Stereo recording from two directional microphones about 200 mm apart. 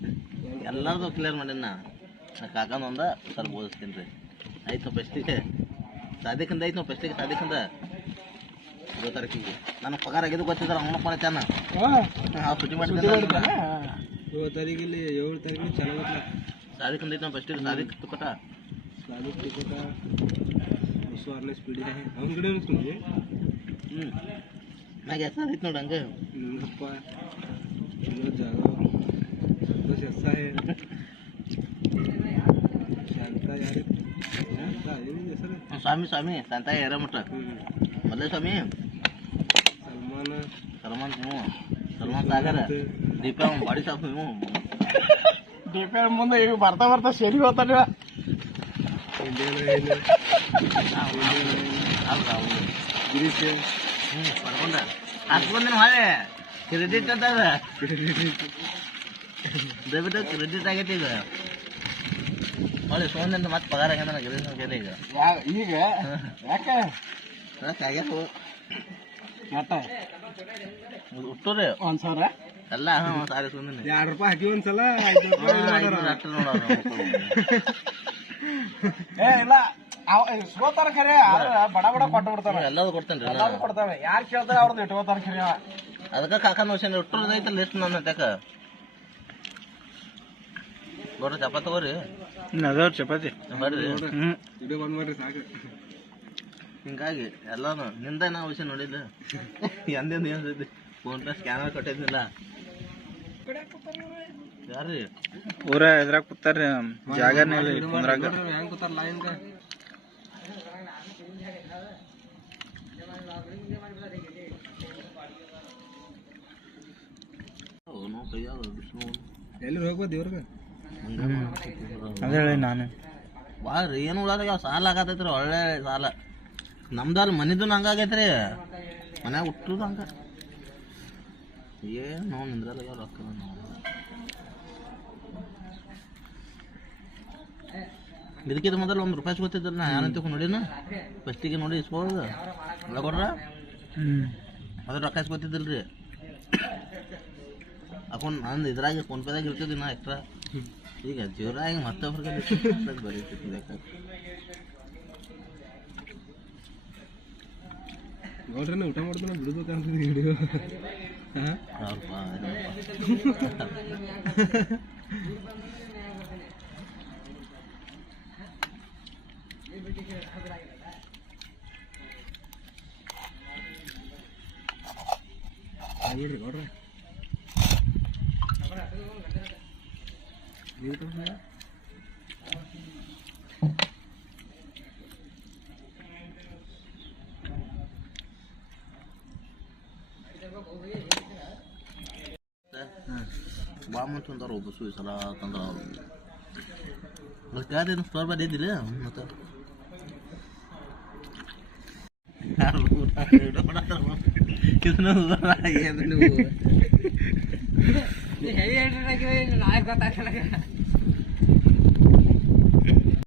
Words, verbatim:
ಎಲ್ಲರದು ಕ್ಲಿಯರ್ ಮಾಡಿನ ಕಾಕನ ಒಂದ ಸ್ವಲ್ಪ ಓದಿಸ್ತೀನಿ ರೀ ಆಯ್ತು ಫಸ್ಟಿಗೆ ಸಾಧಿಕಂದ ಆಯ್ತು ನಾವು ಫಸ್ಟಿಗೆ ಸಾಧಿಕಂದ ಇರೋ ತಾರೀಕಿಗೆ ನನಗೆ ಪಗಾರ ಆಗಿದ್ದು ಗೊತ್ತಿದ್ದಾರೆ ಅವನ ಪರ ಚೆನ್ನ ನಾವು ಸುಟಿ ಮಾಡಿದ್ದೆ ಏಳು ತಾರೀಕಲ್ಲಿ ಏಳು ತಾರೀಕಲ್ಲಿ ಚೆನ್ನಾಗಿಲ್ಲ ಸಾಧಿಕಂದ ಆಯ್ತು ನಾವು ಫಸ್ಟಿಗೆ ಸಾಧಿಕ್ ತುಕಟ ಸಾಧಿಕ್ ತುಕಟ ವಿಶ್ವಾರನೇ ಸ್ಪೀಡ್ ಇದೆ ಅವನ ಕಡೆ ಅನಿಸ್ಕೊಂಡ್ರಿ ಹ್ಞೂ ನಾಗೆ ಎಸ್ ಆದಿತ್ತು ನೋಡಿ ಹಂಗೆ ನಿಮ್ಮಪ್ಪ ಜಾಗ ಸಂತೋಷ ಎಸ್ आहे शांता यार शांता ये सर स्वामी स्वामी शांता यार मठ मल्ले स्वामी सलमान सलमान हूँ सलमान सागर दीपा बड़ी साहब हूँ दीपा मुझे ये भरता भरता शेरी होता है गिरीश पड़कोंड हस्बंड मारे क्रेडिट ಅಂತ ದಯವಿಟ್ಟು ಕ್ರೆಡಿಟ್ ಆಗೈತೆ ಈಗ ನೋಡಿ ಸೋಮದಿಂದ ಮತ್ತೆ ಪಗಾರ ಆಗ್ಯದ ನನಗೆ ಗಿರೀಶ್ ಈಗ ಈಗ ಯಾಕೆ ಯಾಕೆ ಆಗ್ಯಾವ ಯಾಟ ಹುಟ್ಟೋರಿ ಒಂದು ಸಾವಿರ ಎಲ್ಲ ಹಾಂ ಸಾರಿ ಸೋಮದಿಂದ ಎರಡು ರೂಪಾಯಿ ಹಾಕಿ ಒಂದ್ಸಲ ಅಷ್ಟು ನೋಡೋರು ಏ ಇಲ್ಲ ಸೋತಾರ ಖರೆ ಬಡ ಬಡ ಕೊಟ್ಟು ಬಿಡ್ತಾನೆ ಎಲ್ಲದೂ ಕೊಡ್ತೇನೆ ರೀ ಎಲ್ಲದೂ ಕೊಡ್ತಾನೆ ಯಾರು ಕೇಳ್ತಾರೆ ಅವ್ರದ್ದು ಇಟ್ಕೋತಾರ ಖರೆ ಅದಕ್ಕೆ ಕಾಕ ನೋಡ್ಸೇನೆ ಇಟ್ಟೋದು ಐತಲ್ಲ ಲಿಸ್ಟ್ ನನ್ನ ತಕ ನೋಡ್ರಿ ಚಪಾತಿ ತಗೋರಿ ಅದಾವ್ರಿ ಚಪಾತಿ ಬರ್ರಿ ವಿಡಿಯೋ ಬಂದ್ ಮಾಡ್ರಿ ಸಾಕು ಹಿಂಗಾಗಿ ಎಲ್ಲಾನು ನಿಂದ ನಾ ವಿಷಯ ನೋಡಿದ್ದ ಎಂದೆಂದು ಏನಿದೆ ಫೋನ್ ಪೇ ಸ್ಕ್ಯಾನರ್ ಕೊಟ್ಟಿದ್ನಿಲ್ಲ ಯಾರ್ರಿ ಪೂರಾ ಇದ್ರಾಗ ಕೂತಾರ್ರಿ ಜಾಗನೇ ಇಲ್ಲ ಕುಂದ್ರಾಗ ಹೆಂಗ್ ಕೂತಾರ ಲೈನ್ಗ ನೋ ಕೈಯಾಗ ಎಲ್ಲಿ ಹೋಗ್ಬೋದು ದೇವ್ರಿಗೆ ಅದೇ ಹೇಳಿ ನಾನು ಬಾ ರೀ ಏನು ಉಳಾದಾಗ ಸಾಲ ಆಗತೈತ್ರಿ ಒಳ್ಳೆ ಸಾಲ ನಮ್ದಲ್ಲಿ ಮನಿದು ಹಂಗಾಗೈತ್ರಿ ಮನ್ಯಾಗ ಹುಟ್ಟುದು ಹಂಗ ಏನು ನಾವು ನಿಂದ್ರಲ್ಲ ರೊಕ್ಕ ಇದಕ್ಕಿಂತ ಮೊದಲು ಒಂದು ರೂಪಾಯಿ ಸಿಗೋತಿದ್ರಲ್ಲ ನಾ ಏನಂತ ನೋಡಿನ ಫಸ್ಟಿಗೆ ನೋಡಿ ಇಸ್ಕೋದು ಎಲ್ಲ ಕೊಡ್ರ ಅದ್ರ ರೊಕ್ಕ ಇಸ್ಕೋತಿದ್ದಿಲ್ರಿ ಅಕೌಂಟ್ ನಂದು ಇದ್ರಾಗ ಫೋನ್ ಪೇದಾಗ ಇರ್ತಿದ್ವಿ ನಾ ಎಕ್ಸ್ಟ್ರಾ ಈಗ ಜೋರಾಗಿ ಮತ್ತೊಬ್ರಿಗೆ ಬರೀತಿದ್ದೆ ನೋಡ್ರಿ ಊಟ ಮಾಡ್ತಾನೆ ಬಿಡ್ಬೇಕಂತ ಹಿಡಿಯೋ ನೋಡ್ರಿ ಭಾಳ ಮಂದಿ ತಂದಾರ ಒಬ್ಬಸು ಈ ಸಲ ತಂದ್ರ ಅದಕ್ಕೆ ಯಾರೇನು ಸ್ಟೋರ್ ಬರೀ ಇದ್ದಿಲ್ಲ ಮತ್ತೆ ಏನು ನೀವು ಹೆವಿ ನಾಳೆ ಗೊತ್ತಾಗ್ತಲ್ಲ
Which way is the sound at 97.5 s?
5° left (ahead or behind).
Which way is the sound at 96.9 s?
5° right (ahead or behind).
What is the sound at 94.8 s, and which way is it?
A man's voice, 35° left (ahead or behind).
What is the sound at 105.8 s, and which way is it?
A man's voice, centre (ahead or behind).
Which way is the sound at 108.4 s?
30° left (ahead or behind).